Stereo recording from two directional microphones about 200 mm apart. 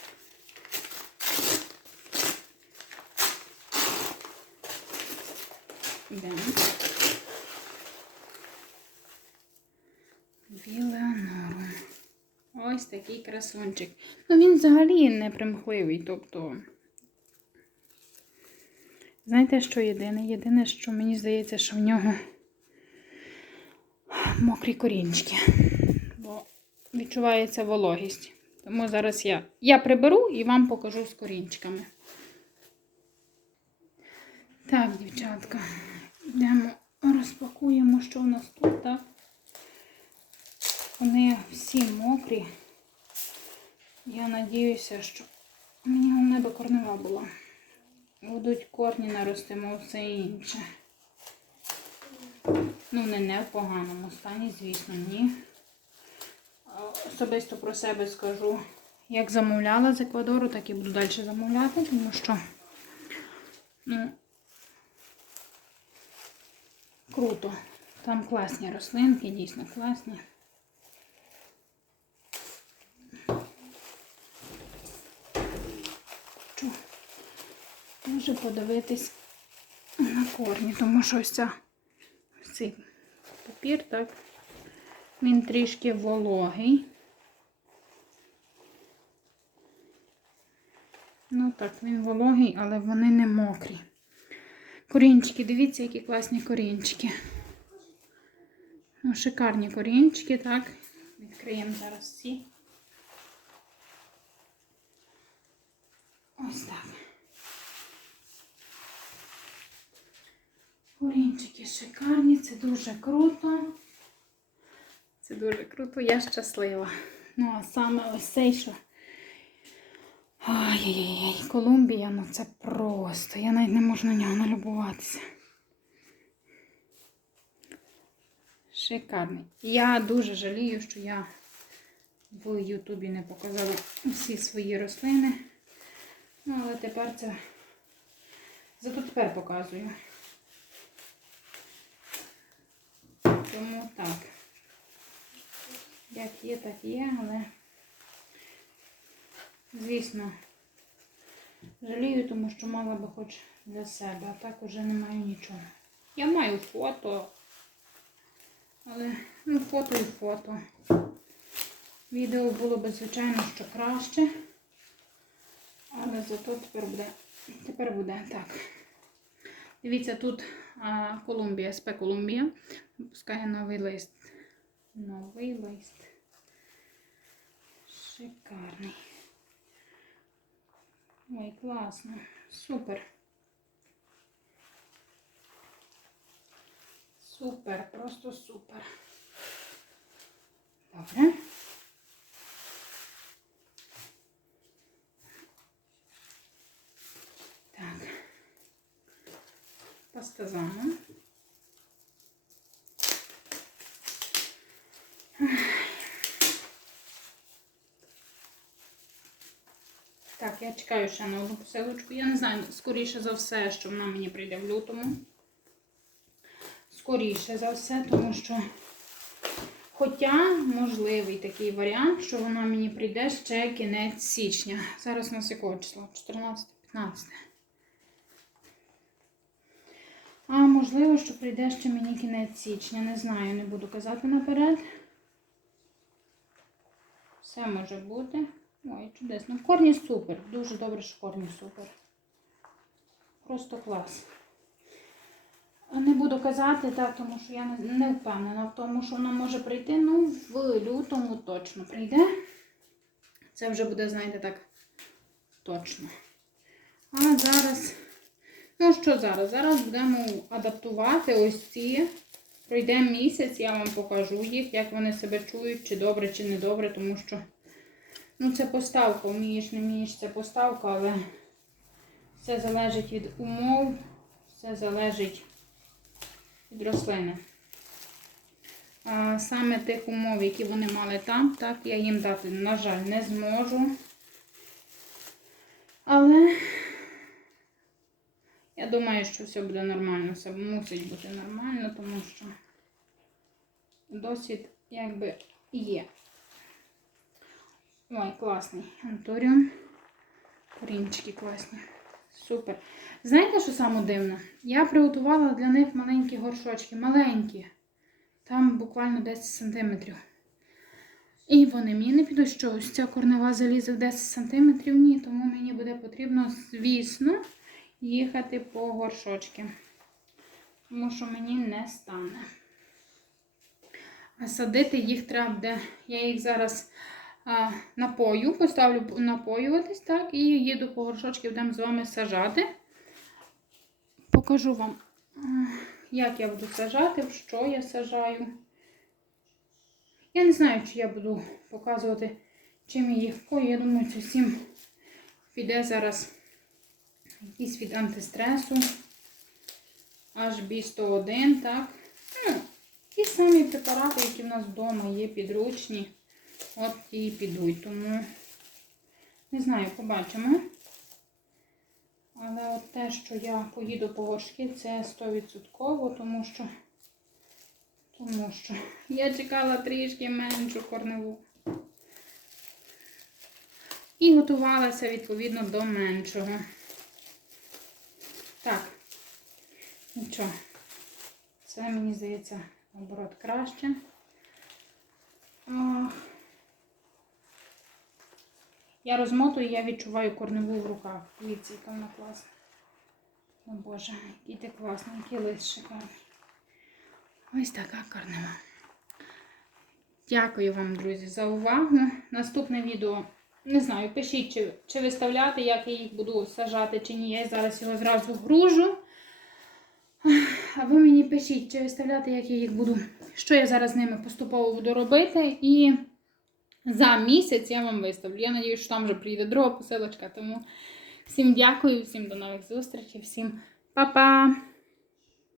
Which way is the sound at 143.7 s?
40° right (ahead or behind).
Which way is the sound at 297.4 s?
35° right (ahead or behind).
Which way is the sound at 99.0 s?
55° right (ahead or behind).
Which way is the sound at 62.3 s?
55° left (ahead or behind).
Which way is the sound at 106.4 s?
30° right (ahead or behind).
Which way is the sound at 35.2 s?
55° left (ahead or behind).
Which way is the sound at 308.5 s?
55° right (ahead or behind).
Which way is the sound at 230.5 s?
40° right (ahead or behind).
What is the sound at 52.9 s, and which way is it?
Speech, 55° left (ahead or behind).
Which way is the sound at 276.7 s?
40° right (ahead or behind).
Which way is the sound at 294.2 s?
35° right (ahead or behind).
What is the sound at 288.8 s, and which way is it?
Speech, 50° right (ahead or behind).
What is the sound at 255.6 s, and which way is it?
Speech, 35° right (ahead or behind).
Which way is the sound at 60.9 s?
65° left (ahead or behind).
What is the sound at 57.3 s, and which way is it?
Speech, 50° left (ahead or behind).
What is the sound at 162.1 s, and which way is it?
Speech, 45° right (ahead or behind).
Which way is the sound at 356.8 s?
50° right (ahead or behind).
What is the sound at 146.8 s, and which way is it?
Speech, 40° right (ahead or behind).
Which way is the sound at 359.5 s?
45° right (ahead or behind).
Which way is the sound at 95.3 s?
45° right (ahead or behind).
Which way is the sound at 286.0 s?
45° right (ahead or behind).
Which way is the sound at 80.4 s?
45° left (ahead or behind).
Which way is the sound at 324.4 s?
55° right (ahead or behind).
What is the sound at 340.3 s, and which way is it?
Speech, 55° right (ahead or behind).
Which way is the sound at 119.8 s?
40° left (ahead or behind).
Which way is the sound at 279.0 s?
50° right (ahead or behind).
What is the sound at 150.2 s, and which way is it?
Speech, 35° right (ahead or behind).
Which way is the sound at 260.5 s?
55° right (ahead or behind).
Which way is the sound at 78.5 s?
40° left (ahead or behind).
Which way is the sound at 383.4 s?
45° right (ahead or behind).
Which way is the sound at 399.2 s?
55° right (ahead or behind).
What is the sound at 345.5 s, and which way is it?
Speech, 55° right (ahead or behind).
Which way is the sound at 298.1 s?
30° right (ahead or behind).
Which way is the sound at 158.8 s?
50° right (ahead or behind).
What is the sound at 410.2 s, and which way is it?
A woman's voice, 55° right (ahead or behind).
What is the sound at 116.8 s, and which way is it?
Speech, 35° left (ahead or behind).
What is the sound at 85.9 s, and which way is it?
Speech, 45° right (ahead or behind).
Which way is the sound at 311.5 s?
55° right (ahead or behind).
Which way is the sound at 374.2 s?
55° right (ahead or behind).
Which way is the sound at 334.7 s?
35° right (ahead or behind).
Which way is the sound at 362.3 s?
40° right (ahead or behind).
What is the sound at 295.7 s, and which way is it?
Speech, 40° right (ahead or behind).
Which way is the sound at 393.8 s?
30° right (ahead or behind).